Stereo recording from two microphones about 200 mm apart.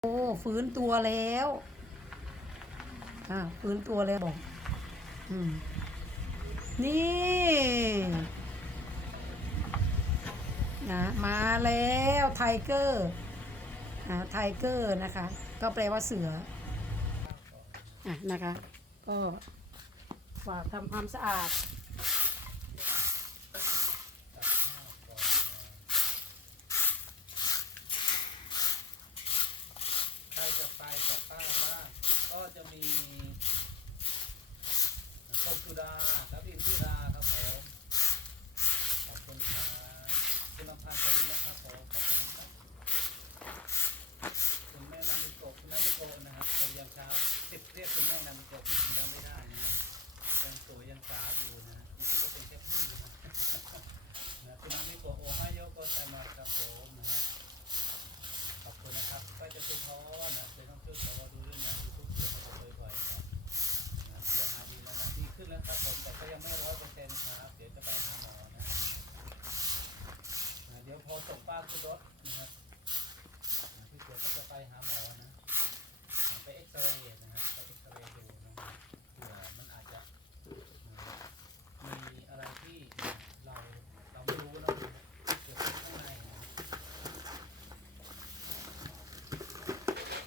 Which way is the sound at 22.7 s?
10° right (ahead or behind).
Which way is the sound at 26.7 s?
10° left (ahead or behind).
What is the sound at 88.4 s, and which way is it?
Patter, 20° right (ahead or behind).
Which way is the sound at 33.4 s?
30° left (ahead or behind).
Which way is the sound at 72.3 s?
25° right (ahead or behind).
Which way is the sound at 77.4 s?
10° right (ahead or behind).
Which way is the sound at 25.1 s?
Centre (ahead or behind).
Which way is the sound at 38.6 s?
15° left (ahead or behind).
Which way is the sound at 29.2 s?
30° left (ahead or behind).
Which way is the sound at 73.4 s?
20° right (ahead or behind).